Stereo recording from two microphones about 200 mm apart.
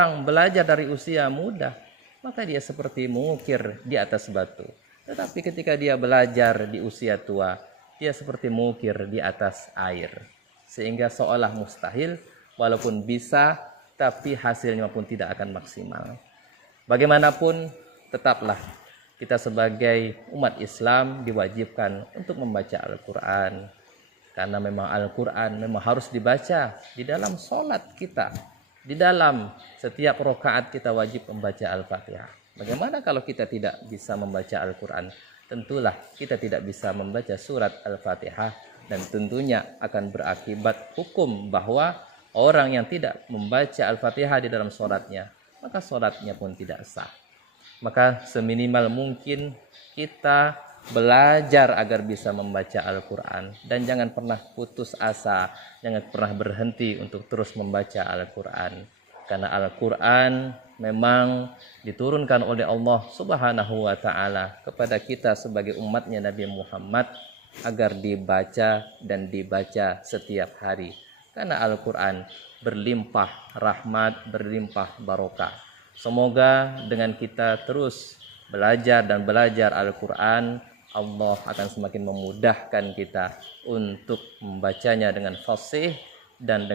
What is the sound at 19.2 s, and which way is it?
Speech, 85° right.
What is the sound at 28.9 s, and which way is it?
Speech, 90° right.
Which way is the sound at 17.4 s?
55° right (ahead or behind).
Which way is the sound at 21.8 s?
75° right (ahead or behind).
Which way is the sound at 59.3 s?
90° right.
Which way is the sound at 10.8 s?
80° right.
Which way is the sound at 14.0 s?
80° right.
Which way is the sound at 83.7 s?
85° right.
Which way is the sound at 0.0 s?
90° right.